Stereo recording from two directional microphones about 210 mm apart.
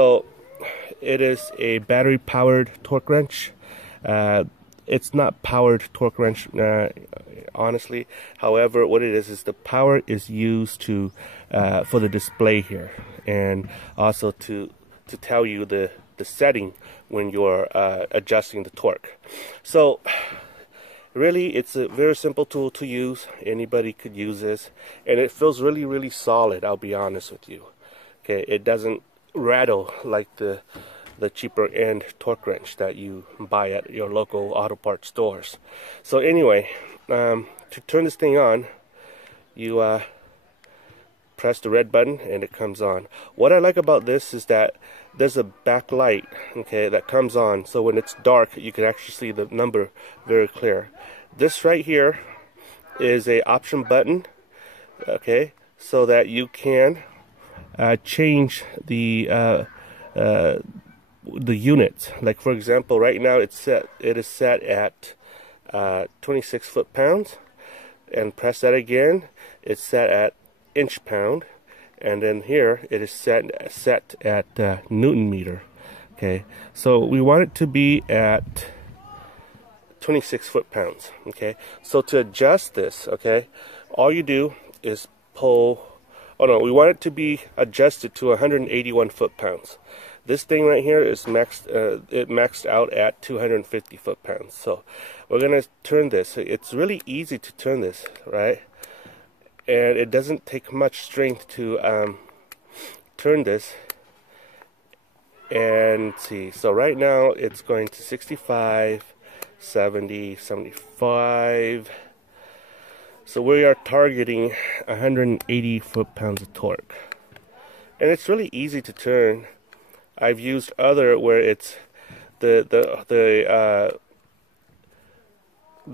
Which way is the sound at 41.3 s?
35° right (ahead or behind).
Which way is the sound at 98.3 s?
35° right (ahead or behind).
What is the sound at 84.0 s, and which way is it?
Speech, 30° right (ahead or behind).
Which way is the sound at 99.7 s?
35° right (ahead or behind).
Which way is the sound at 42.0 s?
35° right (ahead or behind).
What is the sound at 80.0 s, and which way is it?
Speech, 35° right (ahead or behind).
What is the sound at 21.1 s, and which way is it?
Speech, 35° right (ahead or behind).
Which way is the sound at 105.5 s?
35° right (ahead or behind).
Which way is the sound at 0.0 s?
35° right (ahead or behind).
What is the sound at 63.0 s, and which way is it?
Speech, 40° right (ahead or behind).